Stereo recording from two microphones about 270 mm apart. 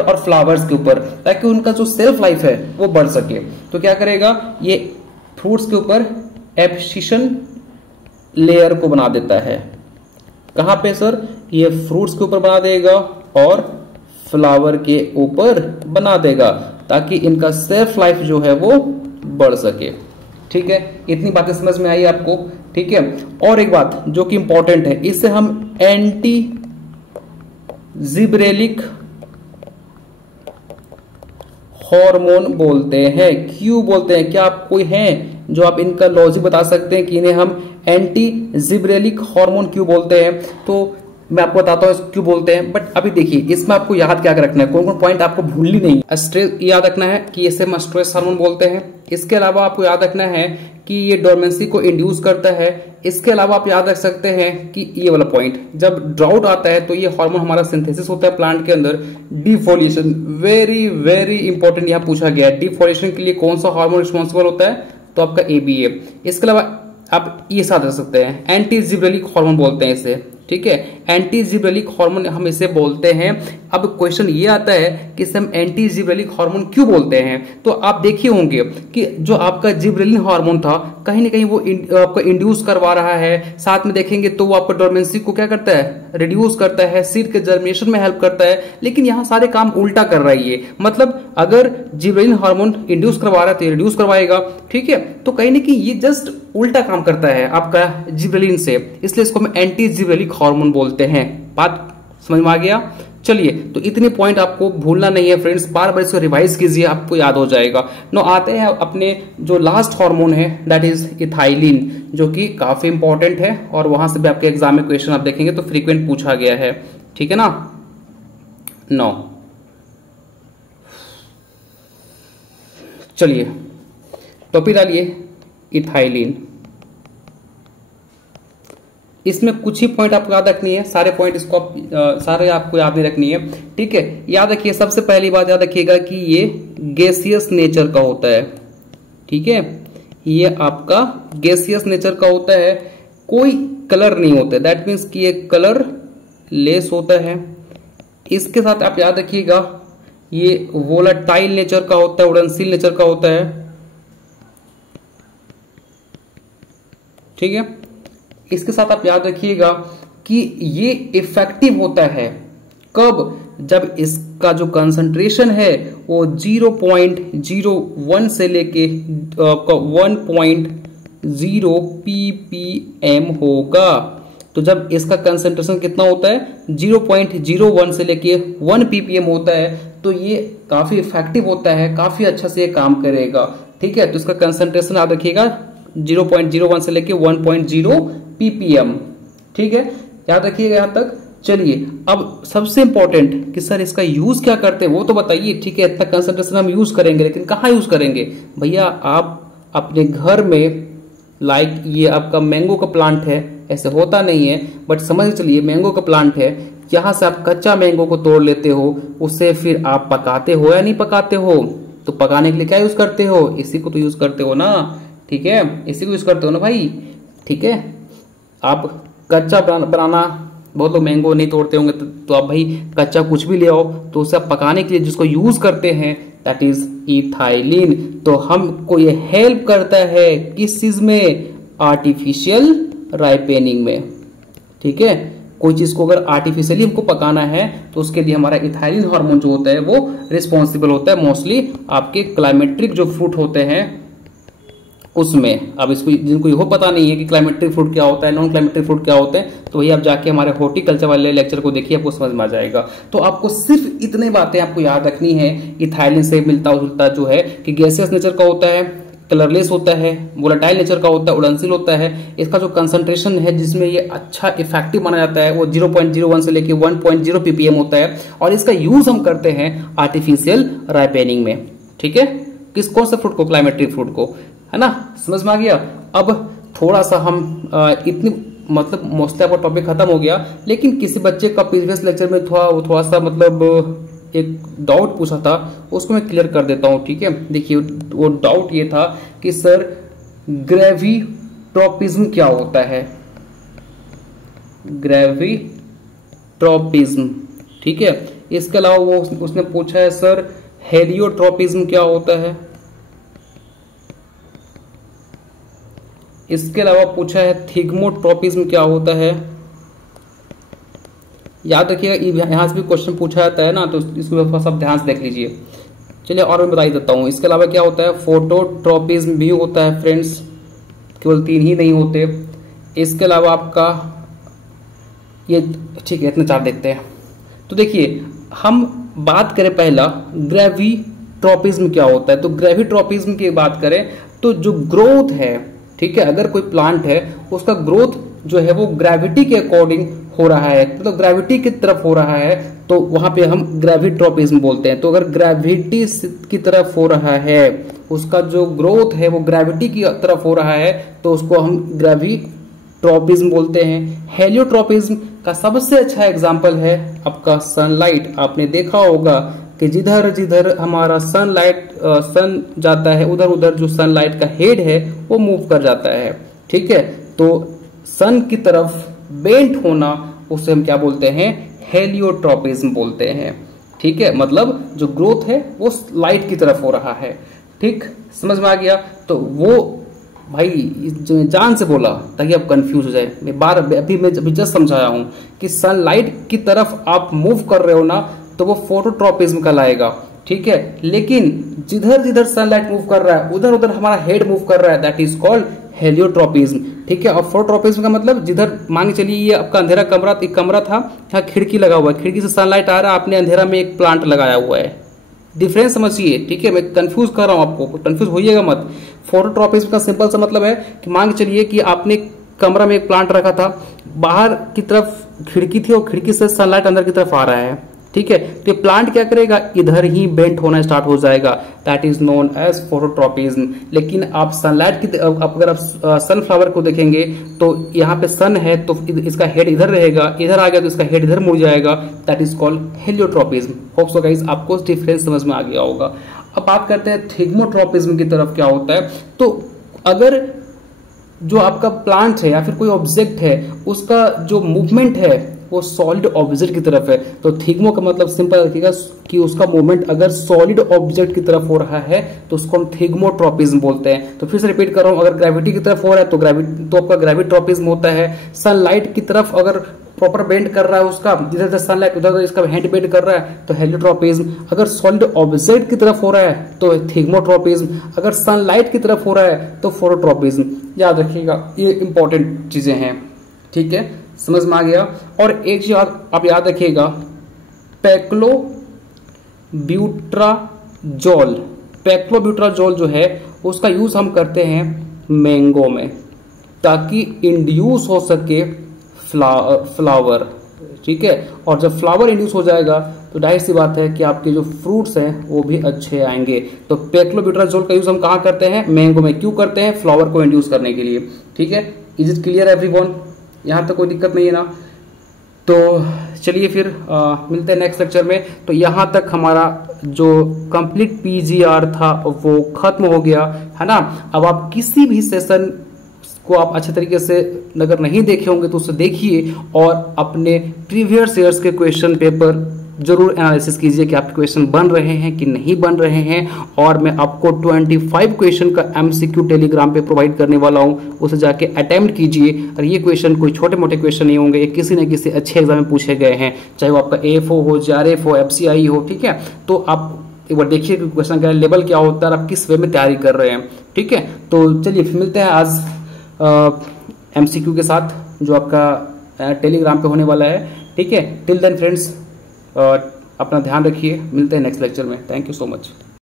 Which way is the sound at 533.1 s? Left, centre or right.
Centre.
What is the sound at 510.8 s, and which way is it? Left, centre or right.
A man's voice, centre.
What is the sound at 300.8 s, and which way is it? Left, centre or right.
Speech, right.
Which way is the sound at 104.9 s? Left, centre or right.
Centre.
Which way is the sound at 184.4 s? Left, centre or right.
Right.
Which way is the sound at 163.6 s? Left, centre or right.
Right.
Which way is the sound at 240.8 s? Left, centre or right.
Right.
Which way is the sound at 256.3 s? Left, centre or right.
Centre.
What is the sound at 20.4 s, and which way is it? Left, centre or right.
A man's voice, right.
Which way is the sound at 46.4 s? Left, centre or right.
Centre.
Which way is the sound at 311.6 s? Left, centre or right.
Centre.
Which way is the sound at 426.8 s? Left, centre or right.
Right.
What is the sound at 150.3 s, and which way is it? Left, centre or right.
A woman's voice, right.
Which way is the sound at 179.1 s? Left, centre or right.
Right.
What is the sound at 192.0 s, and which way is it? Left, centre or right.
A man's voice, right.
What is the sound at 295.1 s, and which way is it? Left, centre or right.
Speech, right.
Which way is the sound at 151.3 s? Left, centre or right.
Right.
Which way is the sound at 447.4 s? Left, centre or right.
Centre.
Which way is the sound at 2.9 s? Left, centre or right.
Right.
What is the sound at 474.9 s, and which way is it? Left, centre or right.
Speech, right.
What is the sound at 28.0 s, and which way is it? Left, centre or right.
A man's voice, right.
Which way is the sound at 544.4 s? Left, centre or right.
Centre.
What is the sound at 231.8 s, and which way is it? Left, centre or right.
A man's voice, centre.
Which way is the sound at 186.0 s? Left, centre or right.
Right.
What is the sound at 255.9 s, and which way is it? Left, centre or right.
A man's voice, centre.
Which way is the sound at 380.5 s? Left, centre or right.
Centre.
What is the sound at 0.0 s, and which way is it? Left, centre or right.
A man's voice, right.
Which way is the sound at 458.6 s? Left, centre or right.
Centre.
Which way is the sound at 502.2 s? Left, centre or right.
Right.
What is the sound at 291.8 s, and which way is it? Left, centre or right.
Speech, right.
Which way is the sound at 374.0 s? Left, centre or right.
Right.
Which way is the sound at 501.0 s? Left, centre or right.
Right.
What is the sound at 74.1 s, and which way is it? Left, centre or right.
Speech, left.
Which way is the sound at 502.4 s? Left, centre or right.
Right.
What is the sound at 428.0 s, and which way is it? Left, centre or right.
A man's voice, centre.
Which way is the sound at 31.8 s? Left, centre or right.
Centre.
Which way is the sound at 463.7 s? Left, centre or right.
Centre.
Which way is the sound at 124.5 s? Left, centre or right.
Centre.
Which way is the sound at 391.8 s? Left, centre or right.
Centre.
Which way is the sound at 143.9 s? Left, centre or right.
Right.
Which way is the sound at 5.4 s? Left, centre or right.
Right.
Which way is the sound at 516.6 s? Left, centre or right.
Centre.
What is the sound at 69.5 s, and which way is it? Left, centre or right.
Speech, centre.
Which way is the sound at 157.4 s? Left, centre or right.
Right.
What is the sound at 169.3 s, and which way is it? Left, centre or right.
Speech, right.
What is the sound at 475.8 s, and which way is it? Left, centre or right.
A man's voice, centre.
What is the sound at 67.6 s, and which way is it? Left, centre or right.
Speech, centre.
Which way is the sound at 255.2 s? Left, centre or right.
Right.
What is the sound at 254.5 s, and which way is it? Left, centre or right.
Speech, right.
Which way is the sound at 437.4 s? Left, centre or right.
Right.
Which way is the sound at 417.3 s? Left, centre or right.
Centre.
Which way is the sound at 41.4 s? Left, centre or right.
Centre.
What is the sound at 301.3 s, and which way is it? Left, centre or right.
A man's voice, right.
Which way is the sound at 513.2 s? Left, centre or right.
Centre.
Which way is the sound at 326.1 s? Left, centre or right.
Centre.